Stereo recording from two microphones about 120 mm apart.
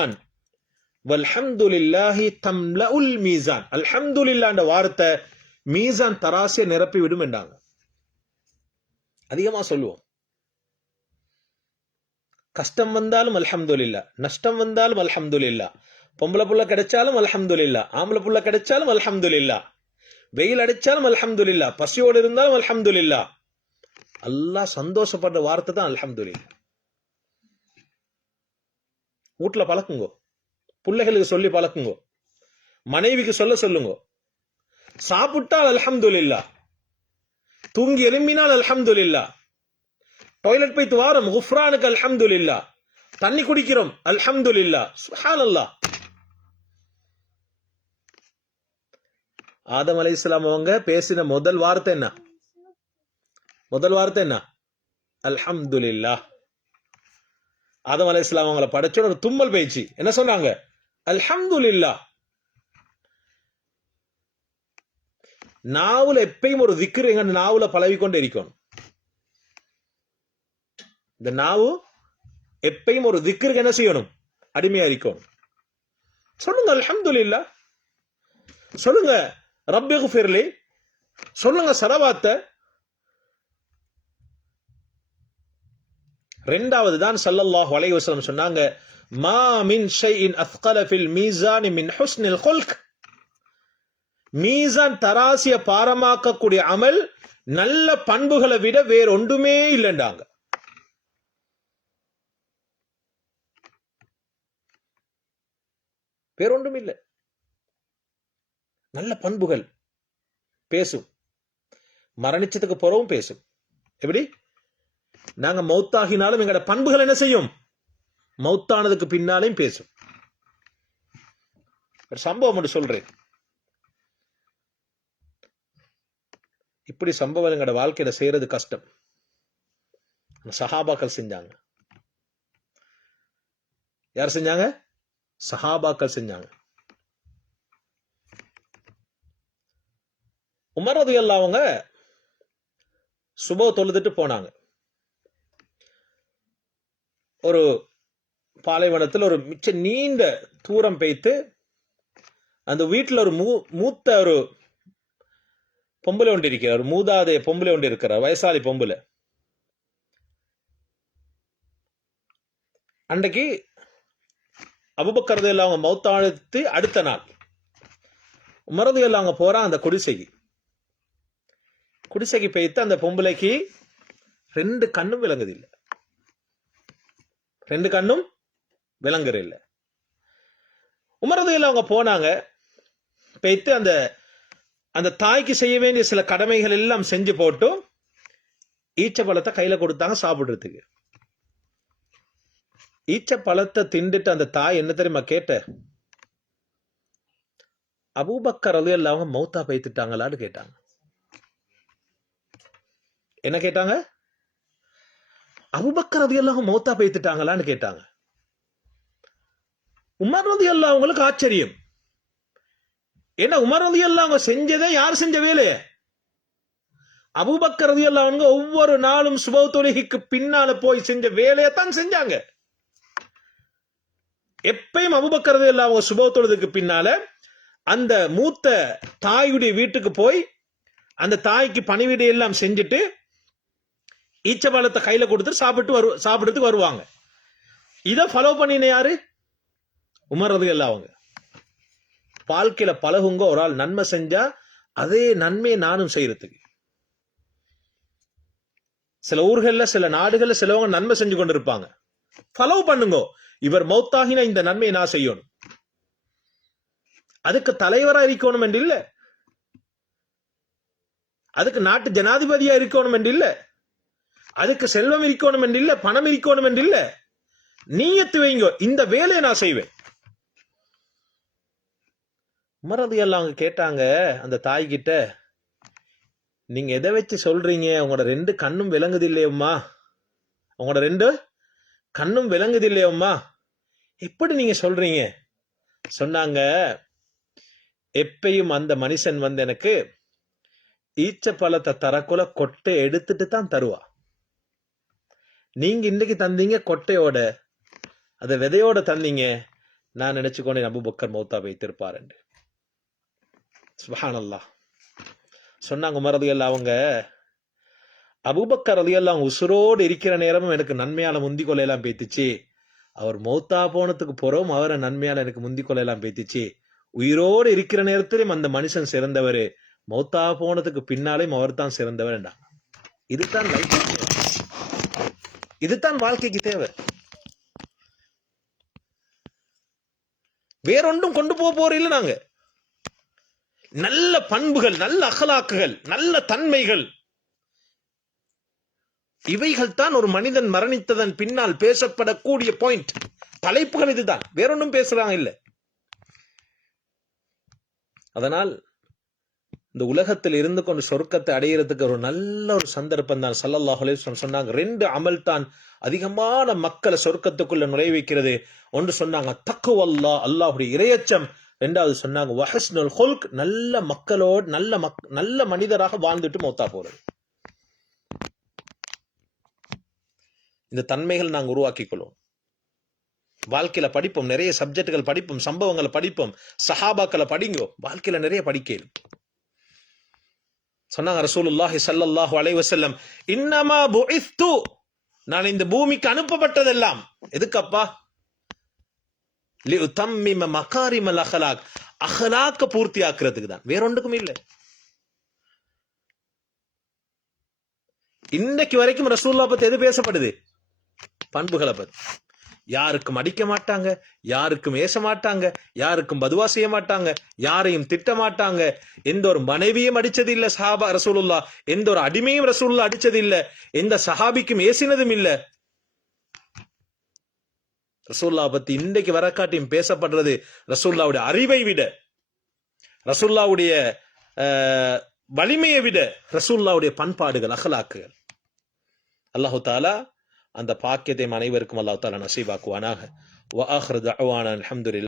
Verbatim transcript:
வல்ஹம்துலில்லாஹி தம்லஉல் மீசான். அல்ஹம்துலில்லாஹ் என்ற வார்த்தை மீசான் தராசியை நிரப்பி விடும் என்றாங்க. அதிகமா சொல்லுவோம். கஷ்டம் வந்தாலும் அல்ஹம்துலில்லாஹ், நஷ்டம் வந்தாலும் அல்ஹம்துலில்லாஹ், பொம்பளை புள்ள கிடைச்சாலும் அல்ஹம்துலில்லாஹ், ஆம்பளை புள்ள கிடைச்சாலும் அல்ஹம்துலில்லாஹ், வெயில் அடிச்சாலும் அல்ஹம்துலில்லாஹ், பசியோடு இருந்தாலும் அல்ஹம்துலில்லாஹ். அல்லாஹ் சந்தோஷப்படுற வார்த்தை தான் அல்ஹம்துலில்லாஹ். வீட்டுல பழக்குங்கோ, பிள்ளைகளுக்கு சொல்லி பழக்குங்கோ, மனைவிக்கு சொல்ல சொல்லுங்க. சாப்பிட்டால் அல்ஹம்துலில்லாஹ், தூங்கி எழும்பினால் அல்ஹம்துலில்லாஹ், டாய்லெட் போய்த்து வாரம் குஃப்ரானுக்கு அல்ஹம்துலில்லாஹ், தண்ணி குடிக்கிறோம் அல்ஹம்துலில்லாஹ். சுப்ஹானல்லாஹ். ஆதம் அலைஹிஸ்ஸலாம் அவங்க பேசின முதல் வார்த்தை என்ன? முதல் வார்த்தை என்ன? அல்ஹம்துலில்லாஹ். ஆதம் அலைஹிஸ்ஸலாம் அவங்கள படைச்சோட ஒரு தும்மல் பேச்சு என்ன சொன்னாங்க? அல்ஹம்துலில்லாஹ். நாவுல எப்பயும் ஒரு திக்ர் எங்க நாவுல பழவிக்கொண்டே இருக்கணும். இந்த நாவு எப்பயும் ஒரு திக்ருக்கு என்ன செய்யணும்? அடிமையா இருக்கணும். சொல்லுங்க அல்ஹம்துலில்லாஹ், சொல்லுங்க ரப்பிக்ஃபிர்லி, சொல்லுங்க ஸலவாத்த. இரண்டாவது தான் ஸல்லல்லாஹு அலைஹி வஸல்லம் சொன்னாங்க, மா மின் ஷைஇன் அஸ்கல ஃபில் மீசான் மின் ஹுஸ்னில் குல்க். மீசான் தராசிய பாரமாக்கக்கூடிய அமல் நல்ல பண்புகளை விட வேற ஒன்றுமே இல்லைண்டாங்க. வேற ஒன்றும் இல்லை. நல்ல பண்புகள் பேசும், மரணிச்சதுக்கு பிறகும் பேசும். எப்படி? நாங்க மௌத்தாகினாலும் எங்களோட பண்புகள் என்ன செய்யும்? மௌத்தானதுக்கு பின்னாலையும் பேசும். ஒரு சம்பவம் மட்டும் சொல்றேன். இப்படி சம்பவம் எங்களோட வாழ்க்கையில செய்யறது கஷ்டம். சஹாபாக்கள் செஞ்சாங்க. யார் செஞ்சாங்க? சஹாபாக்கள் செஞ்சாங்க. உமர் ரலியல்லாஹு அவங்க சுபஹ் தொழுதுட்டு போனாங்க. ஒரு பாலைவனத்தில் ஒரு மிச்ச நீண்ட தூரம் பெய்த்து அந்த வீட்டில் ஒரு மூ மூத்த ஒரு பொம்பளை ஒன்று இருக்கிறார், மூதாதைய பொம்பளை ஒன்று இருக்கிறார், வயசாலி பொம்பளை. அன்றைக்கு அபூபக்கர் ரலியல்லாஹு அவங்க மௌத்தானத்து அடுத்த நாள் உமர் ரலியல்லாஹு அவங்க போறாங்க அந்த குடிசைக்கு. குடிசைக்கு பெய்த்து அந்த பொம்பளைக்கு ரெண்டு கண்ணும் விளங்குது இல்லை, ரெண்டு கண்ணும் விளங்குற இல்லை. உமர் ரலியல்லாஹு அவங்க போனாங்க. பெய்த்து அந்த அந்த தாய்க்கு செய்ய வேண்டிய சில கடமைகள் எல்லாம் செஞ்சு போட்டு ஈச்ச பழத்தை கையில கொடுத்தாங்க சாப்பிடுறதுக்கு. ஈச்ச பழத்தை திண்டுட்டு அந்த தாய் என்ன தெரியுமா கேட்ட? அபூபக்கர் ரலியல்லாஹு அவங்க மௌத்தா பெய்த்துட்டாங்களான்னு கேட்டாங்க. என்ன கேட்டாங்க? அபூபக்கர் ரலியல்லாஹு மௌத்தா பெய்த்துட்டாங்களான்னு கேட்டாங்க. உமர் ரலியல்லாஹு அவங்களுக்கு ஆச்சரியம். ஏன்னா உமர் ரலியல்லாஹு அவங்க செஞ்சதே யார் செஞ்ச வேலையே? அபூபக்கர் ரலியல்லாஹு அவங்க ஒவ்வொரு நாளும் சுபஹ் தொழுகைக்கு பின்னால போய் செஞ்ச வேலையை தான் செஞ்சாங்க. எப்பயும் அபூபக்கர் ரலியல்லாஹு அவங்க சுபஹ் தொழுதுக்கு பின்னால அந்த மூத்த தாயுடைய வீட்டுக்கு போய் அந்த தாய்க்கு பணிவிடை எல்லாம் செஞ்சுட்டு ஈச்சபாலத்தை கையில கொடுத்து சாப்பிட்டு வரு சாப்பிடுறதுக்கு வருவாங்க. இதை ஃபாலோ பண்ணின யாரு? உமர் ரலியல்லாஹு அவங்க. வாழ்க்கையில பழகுங்க, ஒரு ஆள் நன்மை செஞ்சா அதே நன்மையை நானும் செய்யறதுக்கு. சில ஊர்கள்ல சில நாடுகள்ல சிலவங்க நன்மை செஞ்சு கொண்டு இருப்பாங்க. ஃபாலோ பண்ணுங்க, இவர் மௌத்தாகினா இந்த நன்மையை நான் செய்யணும். அதுக்கு தலைவரா இருக்கணும் என்று இல்ல, அதுக்கு நாட்டு ஜனாதிபதியா இருக்கணும் என்று இல்ல, அதுக்கு செல்வம் இருக்கணும் என்று இல்ல, பணம் இருக்கணும் என்று இல்ல. நீயத்து வைங்க, இந்த வேலையை நான் செய்வேன். உமர் ரலியல்லாஹு அவங்க கேட்டாங்க அந்த தாய் கிட்ட, நீங்க எதை வச்சு சொல்றீங்க? உங்களோட ரெண்டு கண்ணும் விளங்குது இல்லையம்மா, உங்களோட ரெண்டு கண்ணும் விளங்குது இல்லையம்மா, எப்படி நீங்க சொல்றீங்க? சொன்னாங்க, எப்பயும் அந்த மனுஷன் வந்து எனக்கு ஈச்ச பழத்தை தரக்குள்ள கொட்டை எடுத்துட்டு தான் தருவா. நீங்க இன்னைக்கு தந்தீங்க கொட்டையோட, அத விதையோட தந்தீங்க. நான் நினைச்சுக்கொண்டேன் அபூபக்கர் மௌத்தா வைத்திருப்பார் என்று. சுப்ஹானல்லாஹ். சொன்னாங்க உமர் ரலியல்லாஹு அவங்க, அபூபக்கர் ரலியல்லாஹு உசுரோடு இருக்கிற நேரமும் எனக்கு நன்மையால முந்தி கொள்ளையெல்லாம் பேத்துச்சு. அவர் மௌத்தா போனதுக்கு புறம் அவரை நன்மையால எனக்கு முந்தி கொள்ளையெல்லாம் பேத்துச்சு. உயிரோடு இருக்கிற நேரத்திலும் அந்த மனுஷன் சிறந்தவர், மௌத்தா போனதுக்கு பின்னாலையும் அவர் தான் சிறந்தவர் என்றாங்க. இதுதான் லைஃப், இதுதான் வாழ்க்கைக்கு தேவை. வேறொன்றும் கொண்டு போக போற இல்லை. நாங்க நல்ல பண்புகள், நல்ல அகலாக்குகள், நல்ல தன்மைகள், இவைகள் தான் ஒரு மனிதன் மரணித்ததன் பின்னால் பேசப்படக்கூடிய பாயிண்ட், தலைப்புகள். இதுதான், வேறொன்றும் பேசுறாங்க இல்லை. அதனால் இந்த உலகத்தில் இருந்து கொண்டு சொர்க்கத்தை அடையிறதுக்கு ஒரு நல்ல ஒரு சந்தர்ப்பம் தான். ஸல்லல்லாஹு அலைஹி வஸல்லம் சொன்னாங்க, ரெண்டு அமல் தான் அதிகமான மக்களை சொர்க்கத்துக்குள்ள நுழைவிக்கிறது. ஒன்று சொன்னாங்க தக்வல்லாஹ், அல்லாஹ்வுடைய இறையச்சம். ரெண்டாவது சொன்னாங்க வஹஸ்னுல் ஹுல்க், நல்ல மக்களோடு நல்ல மக் நல்ல மனிதராக வாழ்ந்துட்டு மௌத்தா போறது. இந்த தன்மைகள் நாங்கள் உருவாக்கிக் கொள்வோம். வாழ்க்கையில படிப்போம், நிறைய சப்ஜெக்டுகள் படிப்போம், சம்பவங்களை படிப்போம், சஹாபாக்களை படிங்கோ. வாழ்க்கையில நிறைய படிக்கணும். சொன்னாங்க ரசூலுல்லாஹி ஸல்லல்லாஹு அலைஹி வஸல்லம், இன்னமா புஇஸ்து, நான் இந்த பூமிக்கு அனுப்பப்பட்டதெல்லாம் எதுக்கப்பா? லியுதம்மிம மகாரிமல் அஹ்லாக், அஹ்லாக்க பூர்த்தி ஆக்குறதுக்கு தான், வேற ஒன்றுக்கும் இல்லை. இன்னைக்கு வரைக்கும் ரசூலுல்லாஹ் பத்தி எது பேசப்படுது? பண்புகளை பத்தி. யாருக்கும் அடிக்க மாட்டாங்க, யாருக்கும் ஏச மாட்டாங்க, யாருக்கும் பதுவா செய்ய மாட்டாங்க, யாரையும் திட்ட மாட்டாங்க. எந்த ஒரு மனைவியும் அடிச்சது இல்ல சஹாபா ரசூலுல்லாஹ், எந்த ஒரு அடிமையும் ரசூலுல்லாஹ் அடிச்சது இல்ல, எந்த சஹாபிக்கும் ஏசினதும் இல்ல. ரசூலுல்லாஹ் பத்தி இன்றைக்கு வரக்காட்டியும் பேசப்படுறது ரசூலுல்லாஹ்வுடைய அறிவை விட, ரசூலுல்லாஹ்வுடைய வலிமையை விட ரசூலுல்லாஹ்வுடைய பண்பாடுகள், அஹ்லாக்குகள். அல்லாஹு தஆலா அந்த பாக்கியத்தை அனைவருக்கும் அல்லாஹ் தஆலா நசீபாக்குவானாக. வ ஆகிரு தஅவானா அல்ஹம்துலில்லாஹ்.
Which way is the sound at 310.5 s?
35° right (ahead or behind).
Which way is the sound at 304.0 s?
35° right (ahead or behind).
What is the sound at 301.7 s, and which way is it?
A man's voice, 30° right (ahead or behind).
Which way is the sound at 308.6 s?
30° right (ahead or behind).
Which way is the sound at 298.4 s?
25° right (ahead or behind).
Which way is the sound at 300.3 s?
35° right (ahead or behind).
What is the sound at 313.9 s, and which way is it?
A man's voice, 30° right (ahead or behind).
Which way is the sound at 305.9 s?
40° right (ahead or behind).